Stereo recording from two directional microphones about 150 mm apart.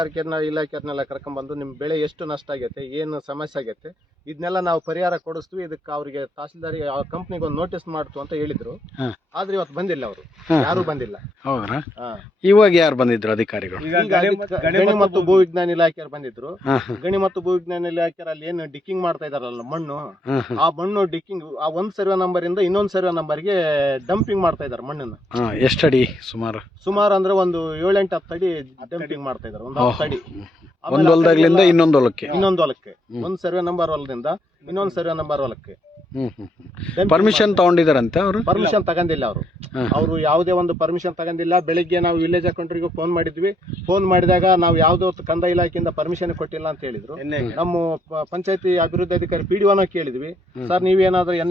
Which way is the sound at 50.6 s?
40° right (ahead or behind).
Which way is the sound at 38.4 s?
45° right (ahead or behind).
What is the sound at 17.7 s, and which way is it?
Speech, 25° right (ahead or behind).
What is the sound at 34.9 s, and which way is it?
Speech, 35° right (ahead or behind).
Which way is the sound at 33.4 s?
30° right (ahead or behind).